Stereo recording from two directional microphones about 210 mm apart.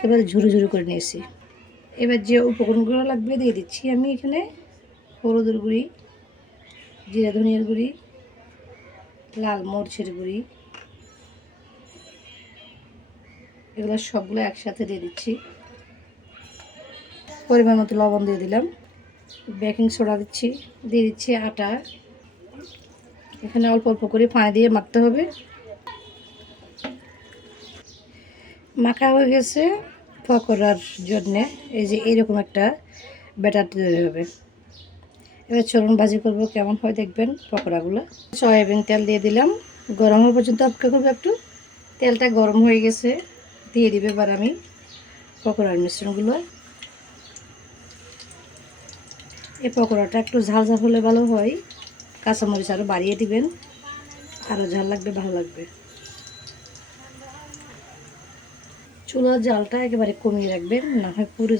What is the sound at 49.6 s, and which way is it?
A woman's voice, 45° left (ahead or behind).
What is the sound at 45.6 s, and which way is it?
A woman's voice, 45° left (ahead or behind).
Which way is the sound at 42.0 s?
50° left (ahead or behind).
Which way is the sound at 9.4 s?
35° left (ahead or behind).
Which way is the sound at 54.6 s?
45° left (ahead or behind).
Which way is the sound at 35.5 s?
40° left (ahead or behind).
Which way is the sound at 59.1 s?
45° left (ahead or behind).